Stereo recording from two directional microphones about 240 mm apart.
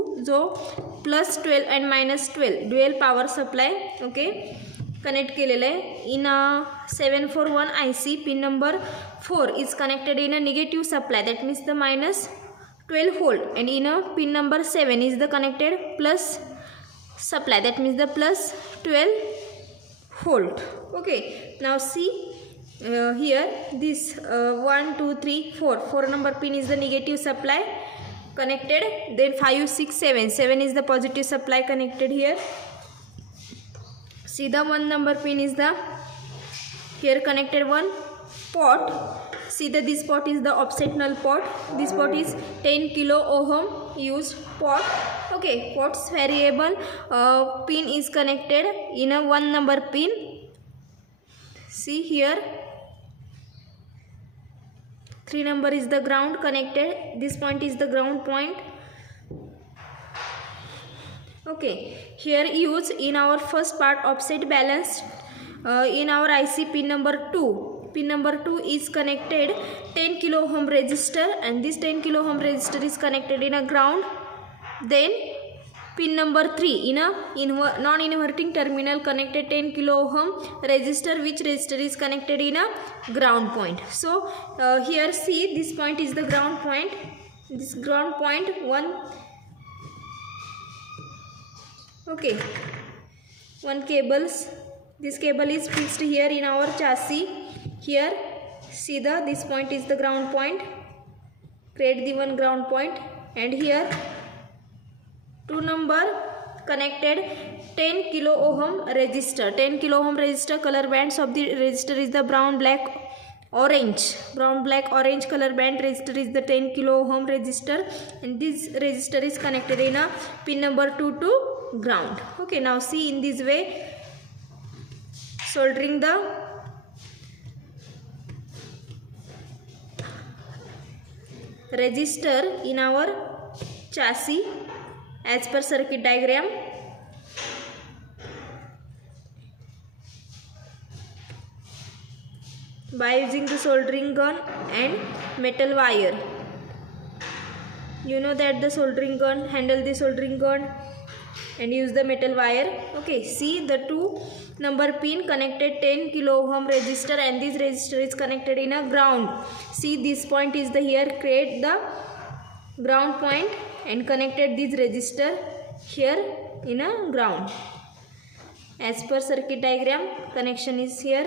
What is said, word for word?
जो plus twelve and minus twelve dual power supply okay connect केलेलं आहे in seven four one I C. Pin number four is connected in a negative supply that means the minus twelve volt and in a pin number seven is the connected plus supply that means the plus twelve volt. Okay, now see uh, here this uh, one two three four four number pin is the negative supply connected, then five six seven seven is the positive supply connected here. See the one number pin is the here connected one pot. See that this pot is the offset null pot. This pot is ten kilo ohm used pot. Okay, pot's variable uh, pin is connected in a one number pin. See here three number is the ground connected. This point is the ground point. Okay, here use in our first part offset balance uh, in our I C pin number two. Pin number two is connected ten kilo ohm resistor and this ten kilo ohm resistor is connected in a ground. Then pin number three in a non-inverting terminal connected ten kilo ohm resistor, which resistor is connected in a ground point. So uh, here see this point is the ground point. This ground point one okay one cables. This cable is fixed here in our chassis. Here see the this point is the ground point, create the one ground point, and here two number connected ten kilo ohm resistor. ten kilo ohm resistor, color bands of the resistor is the brown, black, orange. Brown, black, orange color band resistor is the ten kilo ohm resistor, and this resistor is connected in a pin number two to ground. Okay, now see in this way soldering the resistor in our chassis as per circuit diagram. By using the soldering gun and metal wire. You know that the soldering gun, handle the soldering gun and use the metal wire. Okay, see the two number pin connected ten kilo ohm resistor and this resistor is connected in a ground. See this point is the here, create the ground point and connected this resistor here in a ground. As per circuit diagram, connection is here.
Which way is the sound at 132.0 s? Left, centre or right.
Right.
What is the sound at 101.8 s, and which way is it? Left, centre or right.
A woman's voice, right.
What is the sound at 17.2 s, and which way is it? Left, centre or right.
A woman's voice, right.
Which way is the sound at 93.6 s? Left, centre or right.
Right.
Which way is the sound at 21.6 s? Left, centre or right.
Right.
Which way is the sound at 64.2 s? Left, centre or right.
Right.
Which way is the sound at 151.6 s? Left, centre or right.
Right.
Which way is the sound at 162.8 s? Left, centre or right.
Right.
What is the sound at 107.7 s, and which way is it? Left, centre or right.
A woman's voice, right.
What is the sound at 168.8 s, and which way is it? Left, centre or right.
A woman's voice, right.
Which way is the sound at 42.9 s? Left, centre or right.
Right.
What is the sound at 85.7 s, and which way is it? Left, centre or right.
A woman's voice, right.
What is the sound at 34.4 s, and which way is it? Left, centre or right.
A woman's voice, right.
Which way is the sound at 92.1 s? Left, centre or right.
Right.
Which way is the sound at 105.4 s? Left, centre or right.
Right.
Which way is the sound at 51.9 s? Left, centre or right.
Right.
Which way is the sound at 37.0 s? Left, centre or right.
Right.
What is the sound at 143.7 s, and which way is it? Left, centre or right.
A woman's voice, right.